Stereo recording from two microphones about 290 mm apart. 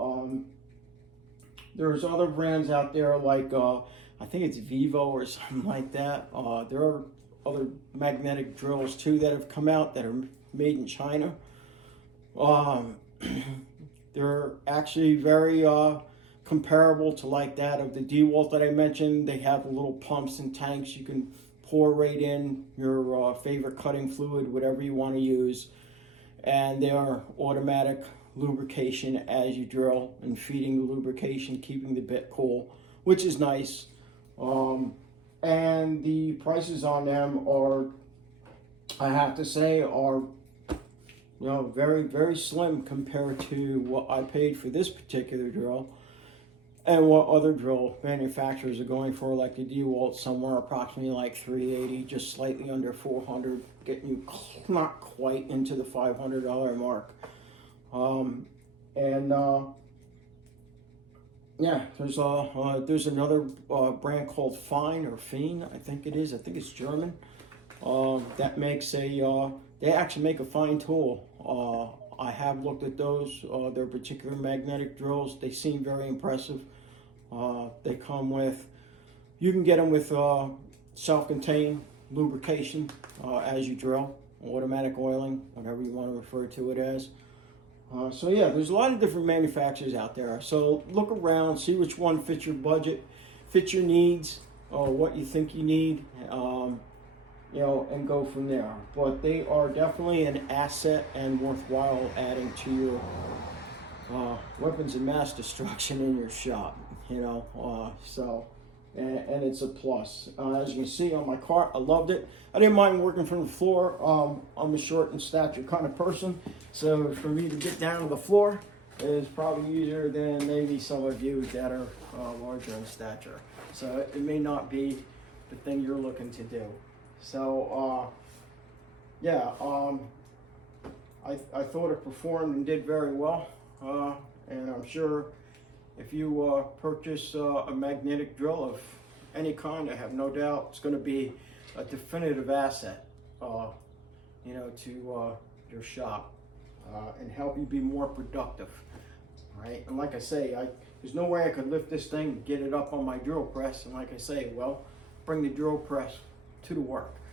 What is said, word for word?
Um, there's other brands out there like, uh, I think it's Vivo or something like that. Uh, there are other magnetic drills too that have come out that are made in China. Um, they're actually very uh, comparable to like that of the DeWalt that I mentioned. They have little pumps and tanks you can pour right in your uh, favorite cutting fluid, whatever you want to use. And they are automatic lubrication as you drill and feeding the lubrication, keeping the bit cool, which is nice. Um, and the prices on them are, I have to say, are you know very very slim compared to what I paid for this particular drill and what other drill manufacturers are going for, like the DeWalt, somewhere approximately like three eighty, just slightly under four hundred, getting you not quite into the five hundred dollar mark. Um, and uh, yeah, there's a uh, there's another uh, brand called Fine or Fine, I think it is. I think it's German. Uh, that makes a uh, they actually make a fine tool. Uh, I have looked at those. Uh, their particular magnetic drills, they seem very impressive. Uh, they come with, you can get them with uh, self-contained lubrication uh, as you drill, automatic oiling, whatever you want to refer to it as. Uh, so yeah, there's a lot of different manufacturers out there. So look around, see which one fits your budget, fits your needs, or what you think you need, um, you know, and go from there. But they are definitely an asset and worthwhile adding to your uh, weapons of mass destruction in your shop, you know. Uh, so, and, and it's a plus. Uh, as you can see on my cart, I loved it. I didn't mind working from the floor. Um, I'm a short in stature kind of person, so for me to get down to the floor is probably easier than maybe some of you that are uh, larger in stature. So it, it may not be the thing you're looking to do. So, uh, yeah, um, I, I thought it performed and did very well. Uh, and I'm sure if you uh, purchase uh, a magnetic drill of any kind, I have no doubt it's going to be a definitive asset, uh, you know, to uh, your shop uh, and help you be more productive. Right? And like I say, I, there's no way I could lift this thing and get it up on my drill press. And like I say, well, bring the drill press to the work.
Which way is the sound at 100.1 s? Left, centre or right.
Right.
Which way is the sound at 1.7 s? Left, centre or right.
Centre.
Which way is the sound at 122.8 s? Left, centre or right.
Centre.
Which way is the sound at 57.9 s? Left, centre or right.
Right.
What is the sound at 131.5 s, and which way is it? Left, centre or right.
Speech, centre.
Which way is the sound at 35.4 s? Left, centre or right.
Centre.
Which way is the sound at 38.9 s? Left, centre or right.
Centre.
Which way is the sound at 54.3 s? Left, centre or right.
Right.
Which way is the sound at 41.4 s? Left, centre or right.
Centre.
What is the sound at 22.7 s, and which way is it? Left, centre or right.
Speech, right.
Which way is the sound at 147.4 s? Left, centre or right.
Centre.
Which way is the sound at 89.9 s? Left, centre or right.
Right.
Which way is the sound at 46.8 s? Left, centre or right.
Right.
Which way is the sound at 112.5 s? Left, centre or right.
Right.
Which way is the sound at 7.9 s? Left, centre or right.
Right.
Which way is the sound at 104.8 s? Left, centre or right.
Right.